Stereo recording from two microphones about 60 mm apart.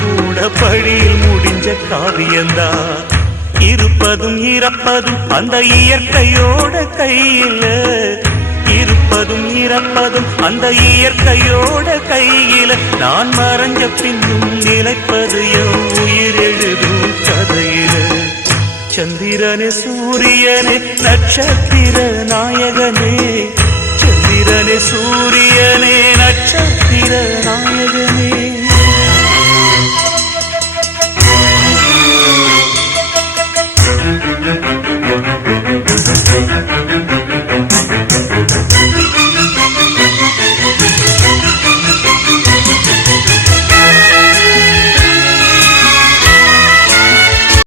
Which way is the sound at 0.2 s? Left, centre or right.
Right.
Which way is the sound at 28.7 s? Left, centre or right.
Right.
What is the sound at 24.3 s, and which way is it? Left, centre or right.
Music, right.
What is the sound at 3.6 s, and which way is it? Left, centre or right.
Music, right.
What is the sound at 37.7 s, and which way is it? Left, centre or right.
Music, right.